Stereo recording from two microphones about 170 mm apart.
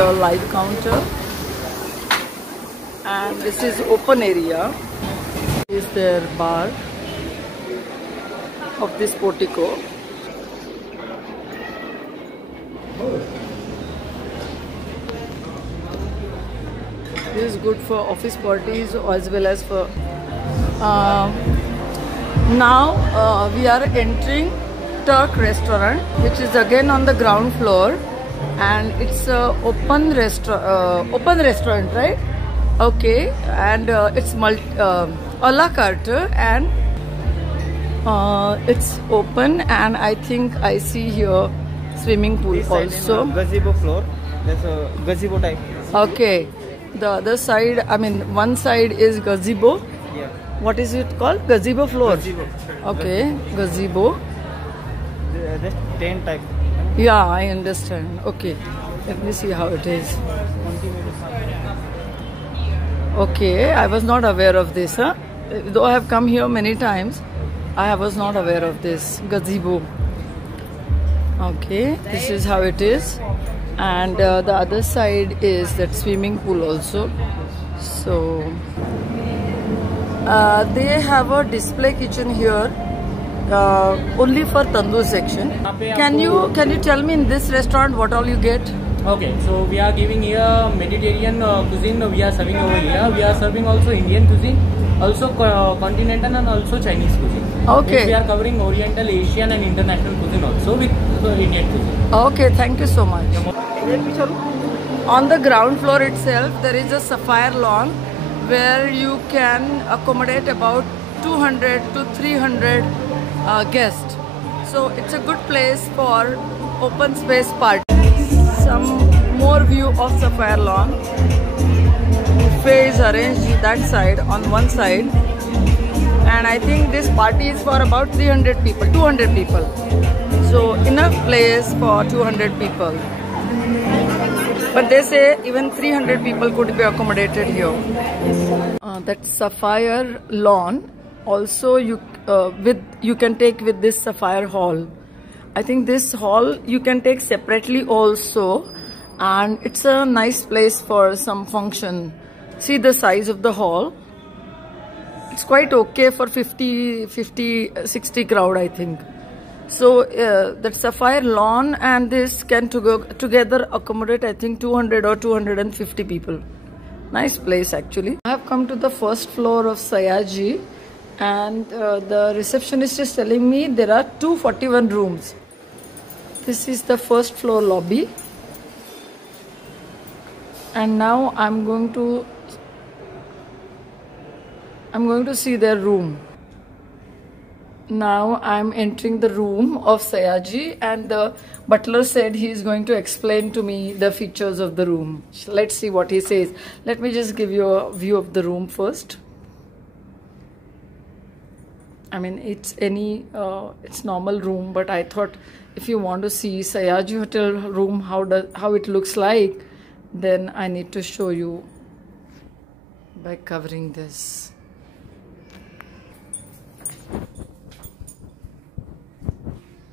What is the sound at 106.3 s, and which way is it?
Speech, 10° right (ahead or behind).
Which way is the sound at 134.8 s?
Centre (ahead or behind).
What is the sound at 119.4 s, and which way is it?
Speech, 15° right (ahead or behind).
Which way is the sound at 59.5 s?
5° right (ahead or behind).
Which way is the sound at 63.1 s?
Centre (ahead or behind).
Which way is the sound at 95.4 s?
15° right (ahead or behind).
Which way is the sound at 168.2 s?
Centre (ahead or behind).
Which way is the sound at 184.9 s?
5° right (ahead or behind).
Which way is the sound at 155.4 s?
10° left (ahead or behind).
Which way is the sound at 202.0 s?
Centre (ahead or behind).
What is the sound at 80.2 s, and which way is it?
Speech, 15° left (ahead or behind).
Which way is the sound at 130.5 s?
Centre (ahead or behind).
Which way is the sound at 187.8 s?
Centre (ahead or behind).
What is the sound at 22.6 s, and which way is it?
A woman's voice, centre (ahead or behind).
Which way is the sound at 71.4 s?
Centre (ahead or behind).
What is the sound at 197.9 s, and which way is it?
A woman's voice, 5° right (ahead or behind).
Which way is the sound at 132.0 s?
Centre (ahead or behind).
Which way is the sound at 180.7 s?
Centre (ahead or behind).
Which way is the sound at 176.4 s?
Centre (ahead or behind).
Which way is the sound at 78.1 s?
Centre (ahead or behind).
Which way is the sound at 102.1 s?
5° left (ahead or behind).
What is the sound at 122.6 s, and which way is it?
Speech, centre (ahead or behind).